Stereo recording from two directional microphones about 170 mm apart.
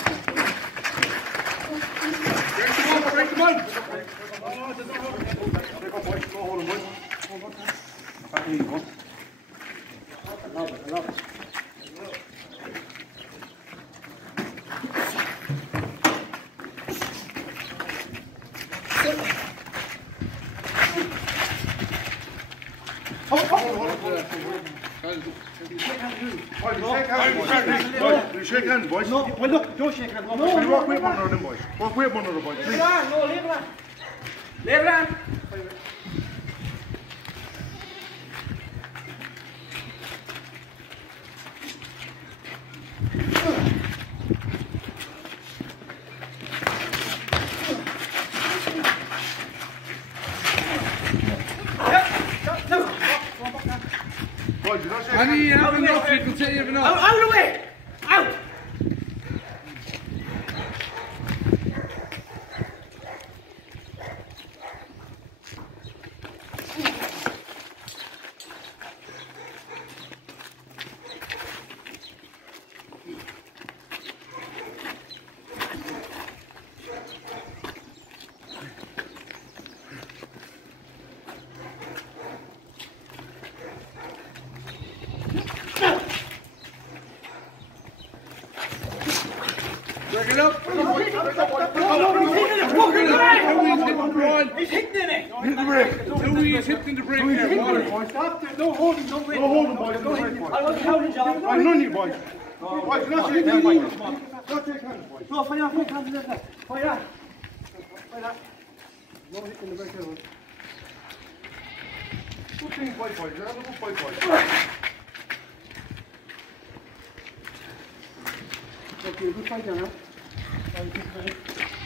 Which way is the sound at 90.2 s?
60° right (ahead or behind).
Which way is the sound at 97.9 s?
5° left (ahead or behind).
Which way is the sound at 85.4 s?
5° left (ahead or behind).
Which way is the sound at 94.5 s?
5° right (ahead or behind).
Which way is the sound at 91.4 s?
10° right (ahead or behind).